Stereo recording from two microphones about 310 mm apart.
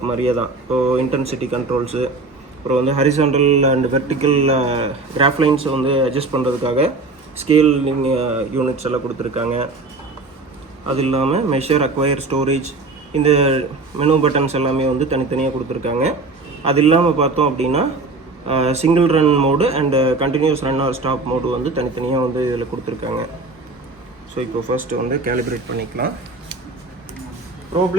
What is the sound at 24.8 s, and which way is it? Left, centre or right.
Speech, right.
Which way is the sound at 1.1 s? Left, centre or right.
Centre.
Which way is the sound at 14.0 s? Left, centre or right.
Centre.